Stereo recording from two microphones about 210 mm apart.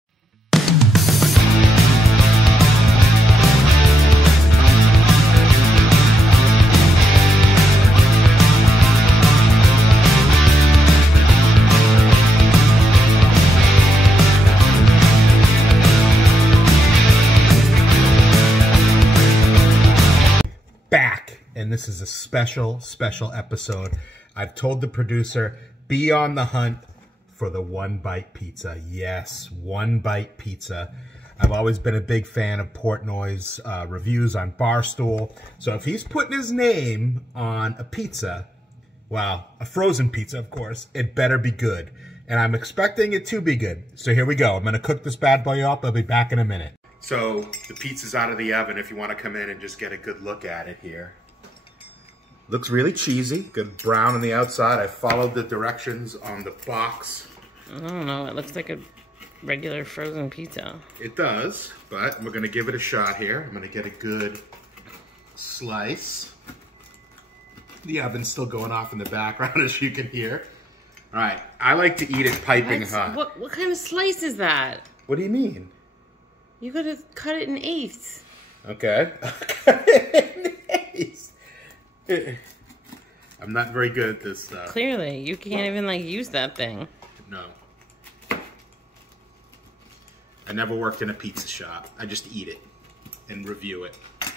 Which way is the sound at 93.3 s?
10° right (ahead or behind).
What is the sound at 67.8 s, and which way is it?
Speech, 10° right (ahead or behind).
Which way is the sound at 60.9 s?
10° right (ahead or behind).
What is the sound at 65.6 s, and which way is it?
Speech, 5° right (ahead or behind).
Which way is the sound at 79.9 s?
Centre (ahead or behind).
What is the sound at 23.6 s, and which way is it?
Speech, centre (ahead or behind).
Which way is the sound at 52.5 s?
15° right (ahead or behind).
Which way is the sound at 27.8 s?
Centre (ahead or behind).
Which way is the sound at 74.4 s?
75° right (ahead or behind).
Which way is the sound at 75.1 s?
50° right (ahead or behind).